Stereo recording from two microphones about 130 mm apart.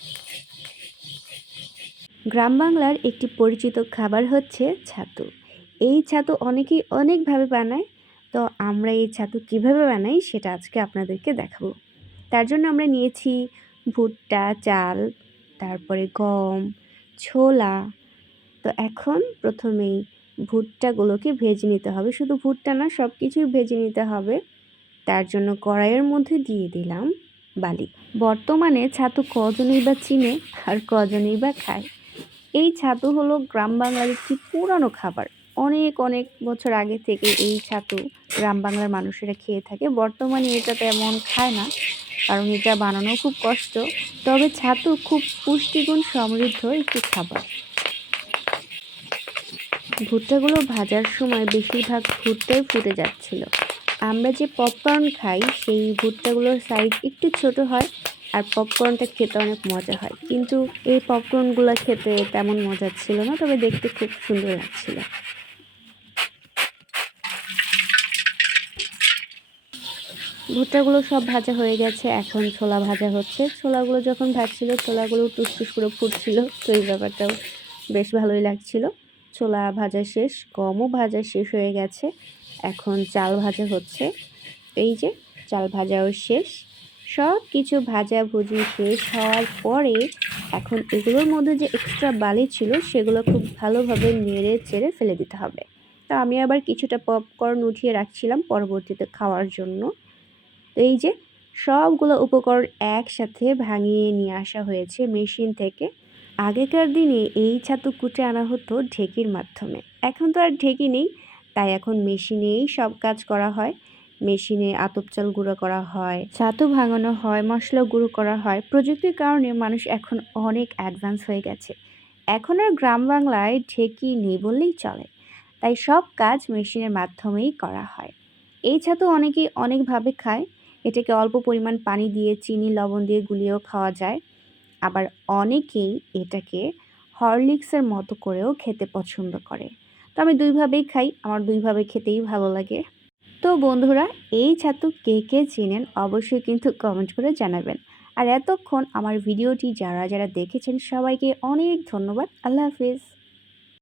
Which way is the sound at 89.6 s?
25° right (ahead or behind).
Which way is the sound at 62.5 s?
10° right (ahead or behind).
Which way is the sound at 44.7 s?
15° right (ahead or behind).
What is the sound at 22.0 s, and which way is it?
Speech, 25° right (ahead or behind).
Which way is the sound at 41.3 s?
20° right (ahead or behind).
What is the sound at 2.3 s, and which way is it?
A woman's voice, 30° right (ahead or behind).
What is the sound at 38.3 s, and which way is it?
Speech, 15° right (ahead or behind).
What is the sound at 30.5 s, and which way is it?
Speech, 20° right (ahead or behind).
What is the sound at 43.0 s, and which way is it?
Speech, centre (ahead or behind).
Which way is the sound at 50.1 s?
20° right (ahead or behind).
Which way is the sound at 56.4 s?
25° right (ahead or behind).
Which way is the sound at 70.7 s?
25° right (ahead or behind).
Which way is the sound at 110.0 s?
25° right (ahead or behind).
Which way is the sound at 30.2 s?
10° right (ahead or behind).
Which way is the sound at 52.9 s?
20° right (ahead or behind).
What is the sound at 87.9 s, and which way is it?
Speech, 25° right (ahead or behind).